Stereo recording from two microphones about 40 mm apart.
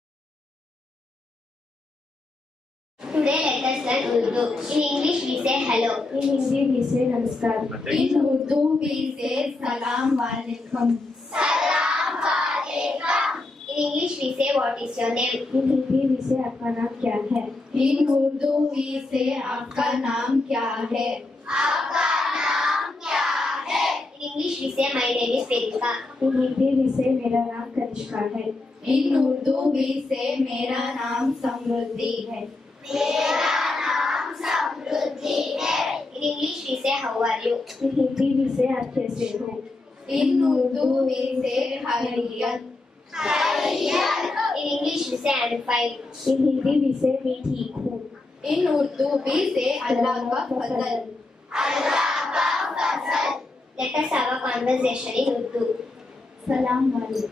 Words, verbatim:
Today let us learn Urdu. In English we say hello. In Hindi we say namaskar. In Urdu we say salam alaikum. Salam alaikum. In English we say what is your name. In Hindi we say आपका नाम क्या है. In Urdu we say आपका नाम क्या है. आपका नाम क्या है. In English we say my name is Vedika. In Hindi we say मेरा नाम कनिष्का है. In Urdu we say मेरा नाम समृद्धि है. मेरा नाम समृद्धि है. In English we say how are you. In Hindi we say आप कैसे हो. In Urdu we say खैरियत. खैरियत. In English we say I'm fine. In Hindi we say मैं ठीक हूँ. In Urdu we say अल्लाह का फजल. अल्लाह का फजल. Let us have a conversation in Urdu. Salam alaikum.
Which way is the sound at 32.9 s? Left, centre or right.
Centre.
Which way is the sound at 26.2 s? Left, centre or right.
Centre.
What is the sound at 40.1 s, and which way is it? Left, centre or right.
Child singing, centre.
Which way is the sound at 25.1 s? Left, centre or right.
Centre.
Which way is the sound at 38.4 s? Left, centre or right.
Centre.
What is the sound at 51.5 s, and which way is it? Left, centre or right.
Battle cry, centre.